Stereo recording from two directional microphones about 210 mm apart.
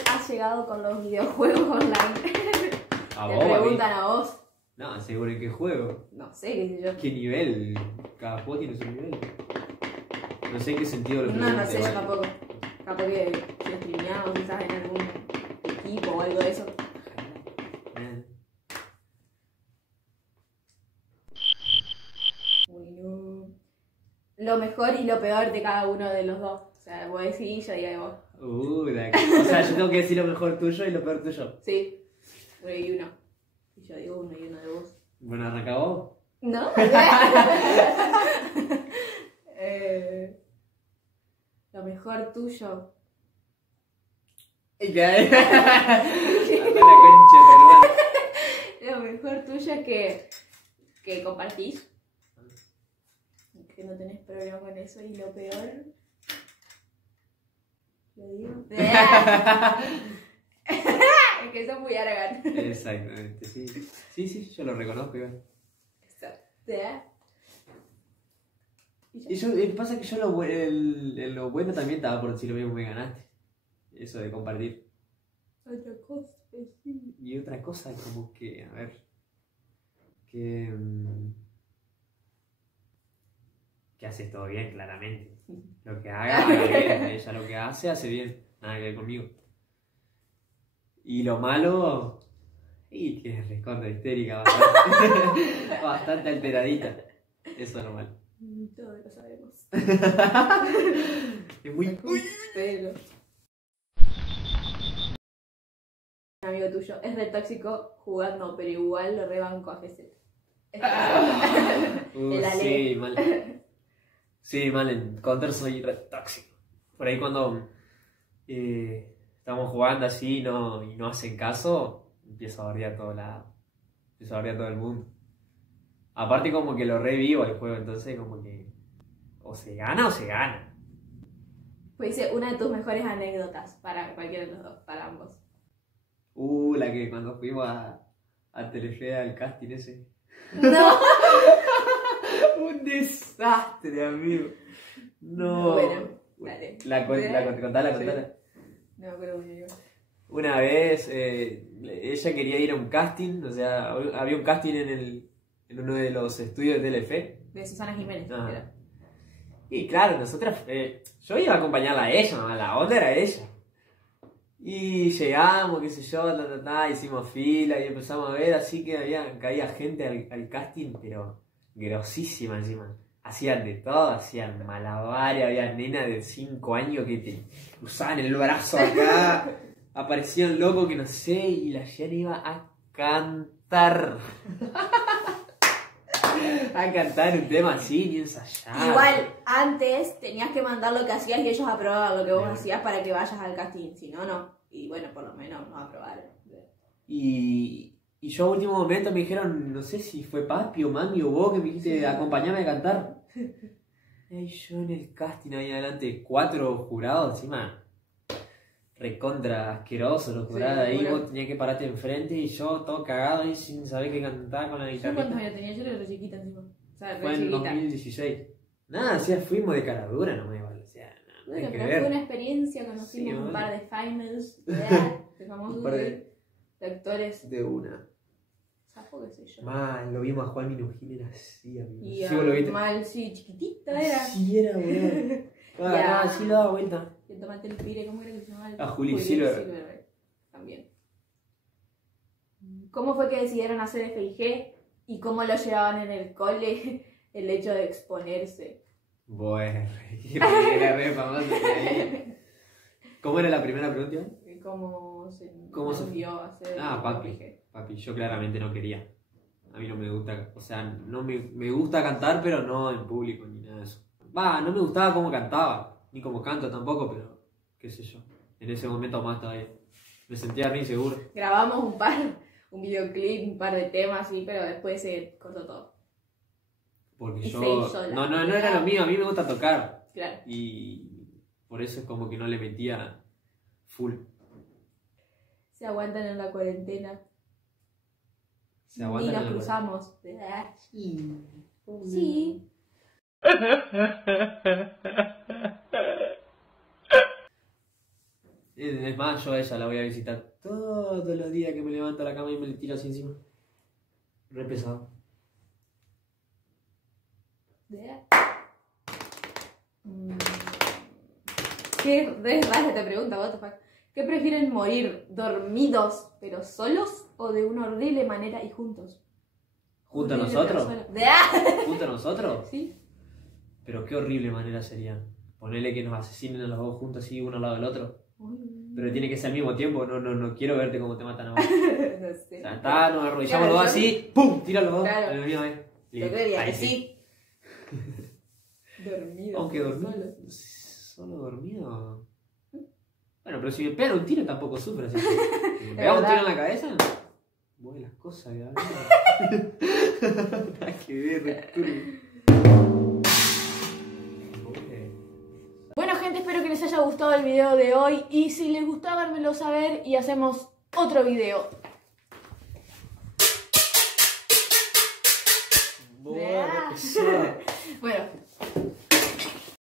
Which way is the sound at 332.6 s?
5° left (ahead or behind).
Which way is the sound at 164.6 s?
10° left (ahead or behind).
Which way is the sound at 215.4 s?
10° right (ahead or behind).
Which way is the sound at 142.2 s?
5° left (ahead or behind).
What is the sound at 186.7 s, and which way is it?
Speech, 10° left (ahead or behind).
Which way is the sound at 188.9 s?
15° right (ahead or behind).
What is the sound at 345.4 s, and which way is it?
Speech, 15° right (ahead or behind).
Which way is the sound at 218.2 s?
5° left (ahead or behind).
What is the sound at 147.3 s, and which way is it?
A man's voice, 10° left (ahead or behind).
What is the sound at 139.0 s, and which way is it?
A man's voice, 5° left (ahead or behind).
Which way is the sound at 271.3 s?
15° right (ahead or behind).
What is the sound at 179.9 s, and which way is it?
Speech, 10° left (ahead or behind).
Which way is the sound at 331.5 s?
15° right (ahead or behind).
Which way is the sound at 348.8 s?
15° right (ahead or behind).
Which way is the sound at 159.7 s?
10° left (ahead or behind).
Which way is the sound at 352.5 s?
Centre (ahead or behind).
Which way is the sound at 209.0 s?
10° left (ahead or behind).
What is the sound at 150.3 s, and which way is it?
A man's voice, 10° left (ahead or behind).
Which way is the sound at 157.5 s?
10° right (ahead or behind).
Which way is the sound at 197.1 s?
10° left (ahead or behind).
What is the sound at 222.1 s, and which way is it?
A woman's voice, 15° right (ahead or behind).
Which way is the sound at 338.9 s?
5° left (ahead or behind).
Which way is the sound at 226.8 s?
15° right (ahead or behind).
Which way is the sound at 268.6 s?
5° left (ahead or behind).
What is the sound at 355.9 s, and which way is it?
A woman's voice, 5° right (ahead or behind).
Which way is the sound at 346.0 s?
5° left (ahead or behind).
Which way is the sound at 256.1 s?
10° right (ahead or behind).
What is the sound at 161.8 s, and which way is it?
Speech, 10° left (ahead or behind).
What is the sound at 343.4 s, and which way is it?
Speech, 5° left (ahead or behind).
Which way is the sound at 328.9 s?
5° left (ahead or behind).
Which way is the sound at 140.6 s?
15° right (ahead or behind).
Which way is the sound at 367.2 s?
5° right (ahead or behind).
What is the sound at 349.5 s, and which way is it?
Chuckle, 5° left (ahead or behind).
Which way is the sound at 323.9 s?
5° left (ahead or behind).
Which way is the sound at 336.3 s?
15° right (ahead or behind).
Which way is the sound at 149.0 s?
15° right (ahead or behind).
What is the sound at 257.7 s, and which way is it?
Speech, 5° left (ahead or behind).